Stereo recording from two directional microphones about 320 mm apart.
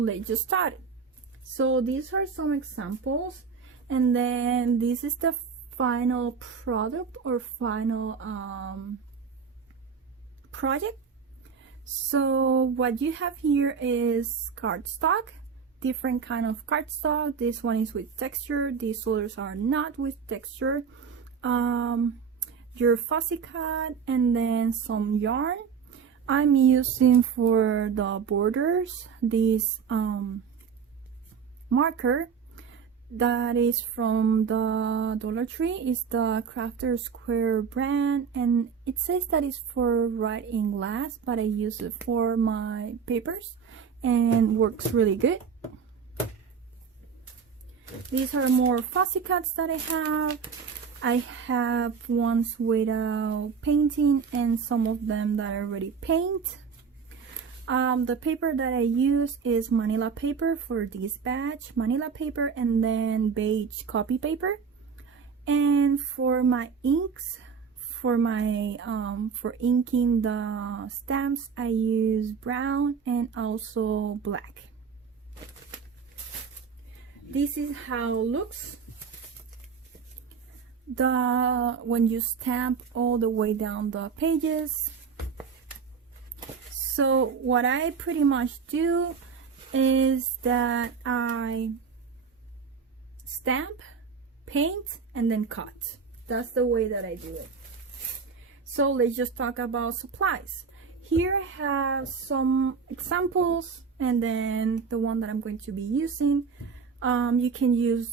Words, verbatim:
let's just start. So these are some examples, and then this is the final product or final um, project. So what you have here is cardstock, different kind of cardstock. This one is with texture, these others are not with texture. Um, your fussy cut, and then some yarn. I'm using for the borders this um, marker that is from the Dollar Tree. It's the Crafter Square brand, and it says that it's for writing glass, but I use it for my papers and works really good. These are more fussy cuts that I have. I have ones without painting and some of them that I already paint. Um, the paper that I use is Manila paper for this batch, Manila paper, and then beige copy paper. And for my inks, for my um, for inking the stamps, I use brown and also black. This is how it looks. The when you stamp all the way down the pages. So what I pretty much do is that I stamp, paint, and then cut. That's the way that I do it. So let's just talk about supplies. Here I have some examples, and then the one that I'm going to be using. Um, you can use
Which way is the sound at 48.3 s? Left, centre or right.
Right.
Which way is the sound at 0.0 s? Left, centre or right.
Right.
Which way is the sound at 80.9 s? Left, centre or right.
Right.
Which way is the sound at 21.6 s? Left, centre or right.
Right.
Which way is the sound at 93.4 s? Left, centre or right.
Right.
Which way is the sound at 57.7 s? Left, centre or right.
Right.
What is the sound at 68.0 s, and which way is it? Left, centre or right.
A woman's voice, right.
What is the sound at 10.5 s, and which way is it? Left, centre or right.
Speech, right.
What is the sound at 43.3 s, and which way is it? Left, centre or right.
Speech, right.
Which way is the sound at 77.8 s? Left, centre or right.
Right.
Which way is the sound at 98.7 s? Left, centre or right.
Right.